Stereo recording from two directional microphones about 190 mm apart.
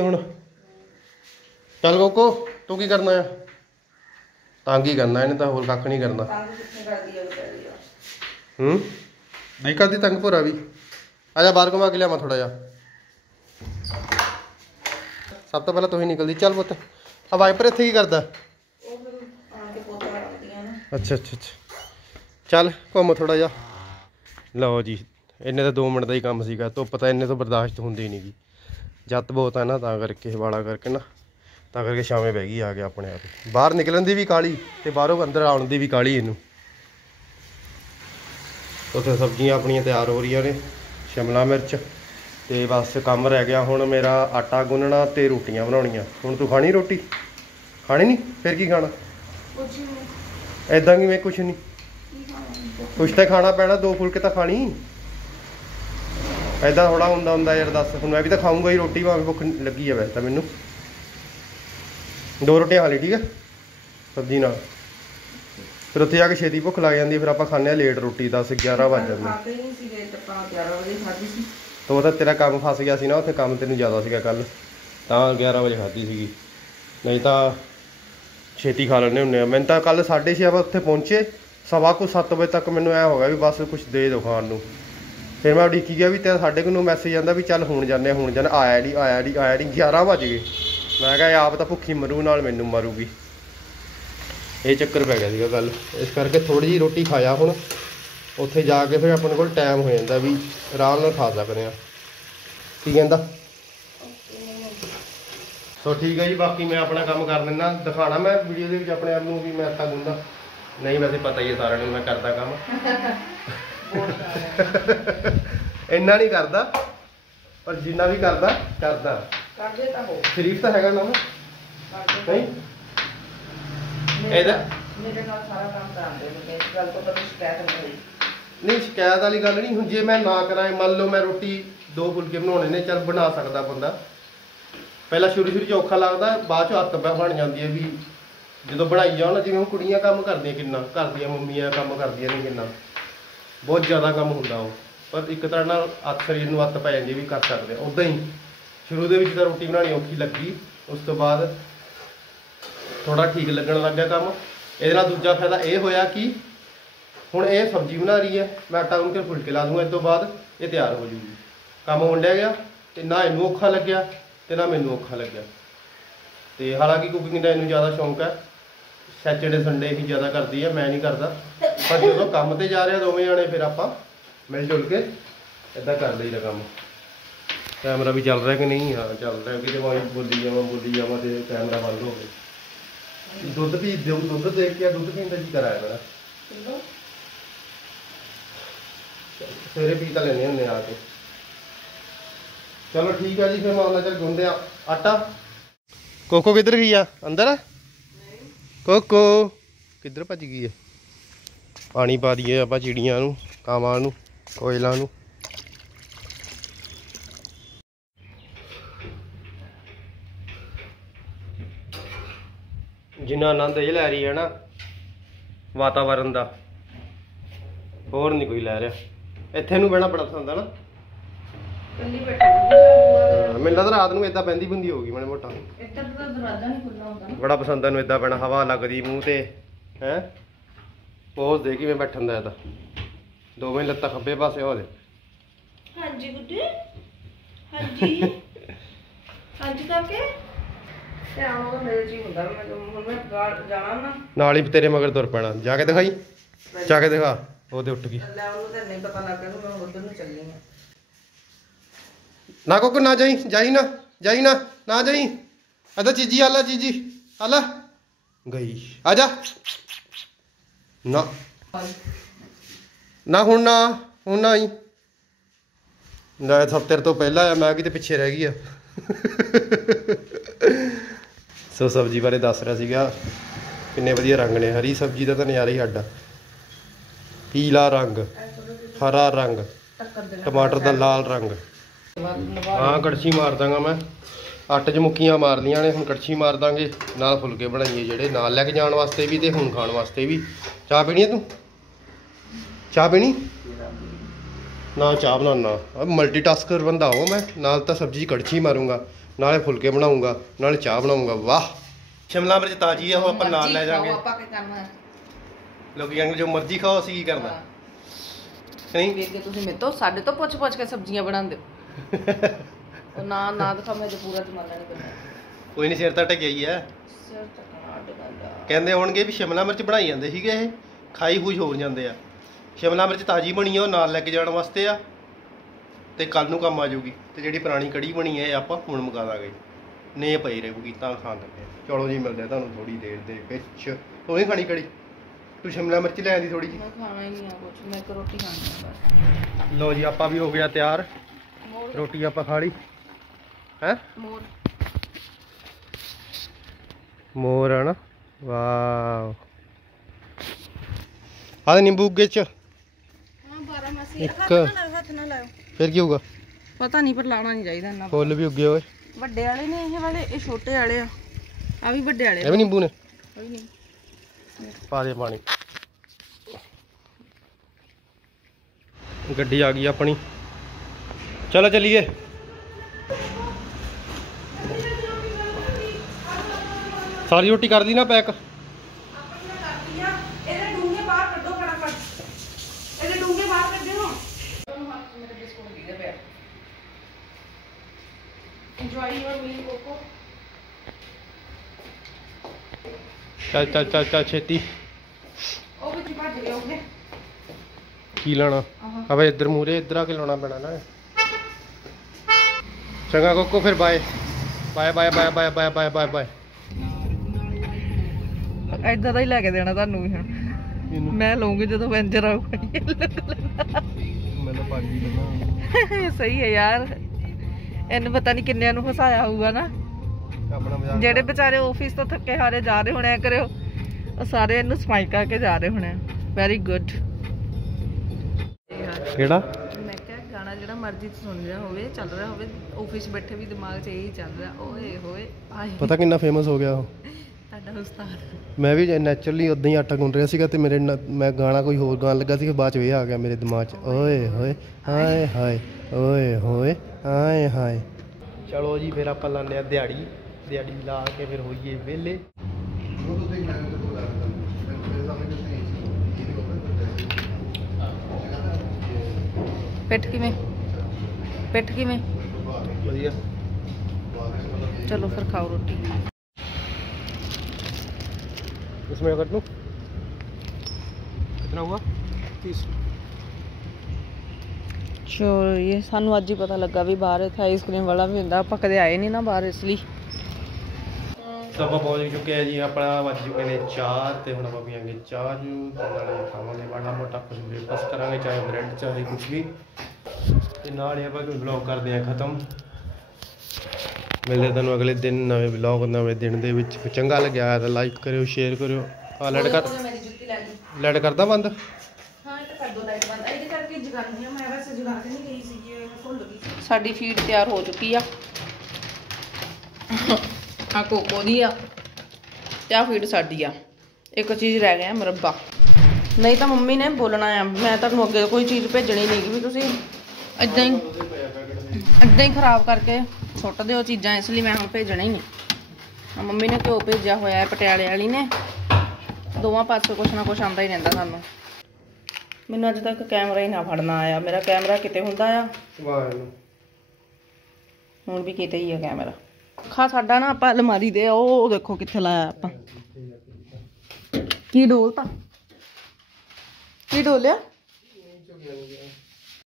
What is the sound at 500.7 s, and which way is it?
Speech, 10° left (ahead or behind).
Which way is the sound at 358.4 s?
10° right (ahead or behind).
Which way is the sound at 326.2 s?
Centre (ahead or behind).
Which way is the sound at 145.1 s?
5° left (ahead or behind).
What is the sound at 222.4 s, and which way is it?
Doorbell, centre (ahead or behind).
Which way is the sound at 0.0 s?
10° right (ahead or behind).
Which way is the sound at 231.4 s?
15° left (ahead or behind).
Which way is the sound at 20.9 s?
10° left (ahead or behind).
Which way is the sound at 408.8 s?
5° left (ahead or behind).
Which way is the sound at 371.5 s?
5° left (ahead or behind).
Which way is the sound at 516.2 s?
10° left (ahead or behind).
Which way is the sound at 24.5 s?
5° left (ahead or behind).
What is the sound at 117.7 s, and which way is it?
Speech, 10° left (ahead or behind).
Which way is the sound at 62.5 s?
10° left (ahead or behind).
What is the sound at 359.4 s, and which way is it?
Speech, 15° left (ahead or behind).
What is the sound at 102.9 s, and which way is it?
Speech, 15° left (ahead or behind).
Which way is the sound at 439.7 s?
15° right (ahead or behind).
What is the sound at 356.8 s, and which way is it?
Speech, 60° left (ahead or behind).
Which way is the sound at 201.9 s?
10° left (ahead or behind).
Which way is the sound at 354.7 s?
60° left (ahead or behind).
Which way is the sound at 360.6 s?
20° left (ahead or behind).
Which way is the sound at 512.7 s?
Centre (ahead or behind).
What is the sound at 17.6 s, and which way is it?
Speech, 40° left (ahead or behind).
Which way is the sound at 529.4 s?
10° right (ahead or behind).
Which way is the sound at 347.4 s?
10° left (ahead or behind).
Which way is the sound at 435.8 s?
15° right (ahead or behind).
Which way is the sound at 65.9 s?
15° left (ahead or behind).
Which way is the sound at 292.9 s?
15° left (ahead or behind).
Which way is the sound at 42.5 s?
10° left (ahead or behind).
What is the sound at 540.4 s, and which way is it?
Speech, 10° right (ahead or behind).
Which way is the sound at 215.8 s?
5° left (ahead or behind).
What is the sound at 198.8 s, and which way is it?
Speech, 10° left (ahead or behind).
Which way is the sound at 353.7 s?
40° left (ahead or behind).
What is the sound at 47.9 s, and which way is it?
A man's voice, 10° left (ahead or behind).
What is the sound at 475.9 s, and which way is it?
Speech, 30° left (ahead or behind).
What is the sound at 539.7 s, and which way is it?
Speech, 20° left (ahead or behind).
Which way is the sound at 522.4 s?
15° left (ahead or behind).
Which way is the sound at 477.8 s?
35° left (ahead or behind).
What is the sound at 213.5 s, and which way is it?
A man's voice, 30° left (ahead or behind).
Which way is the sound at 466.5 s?
65° left (ahead or behind).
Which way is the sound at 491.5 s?
10° right (ahead or behind).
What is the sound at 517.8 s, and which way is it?
Speech, 10° left (ahead or behind).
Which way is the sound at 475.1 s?
50° left (ahead or behind).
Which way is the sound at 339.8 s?
5° left (ahead or behind).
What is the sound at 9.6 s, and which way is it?
A man's voice, 15° left (ahead or behind).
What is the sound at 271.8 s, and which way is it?
A man's voice, 10° left (ahead or behind).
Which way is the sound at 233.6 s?
5° left (ahead or behind).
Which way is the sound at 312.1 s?
5° right (ahead or behind).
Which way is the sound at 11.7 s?
5° right (ahead or behind).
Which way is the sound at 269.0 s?
Centre (ahead or behind).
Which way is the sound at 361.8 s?
50° left (ahead or behind).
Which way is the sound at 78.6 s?
5° right (ahead or behind).